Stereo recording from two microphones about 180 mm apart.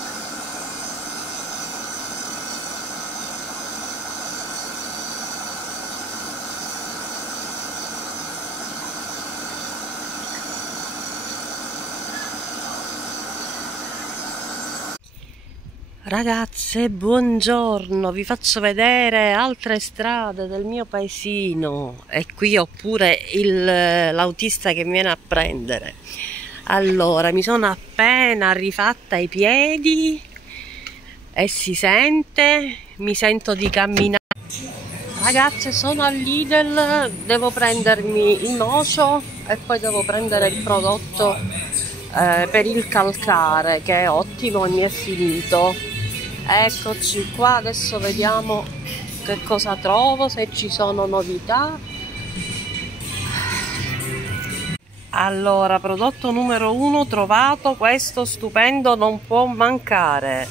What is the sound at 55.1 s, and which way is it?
A woman's voice, 5° left (ahead or behind).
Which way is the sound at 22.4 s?
Centre (ahead or behind).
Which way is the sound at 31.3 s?
5° left (ahead or behind).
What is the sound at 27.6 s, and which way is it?
Speech, 5° right (ahead or behind).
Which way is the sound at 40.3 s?
15° left (ahead or behind).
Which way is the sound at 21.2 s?
10° left (ahead or behind).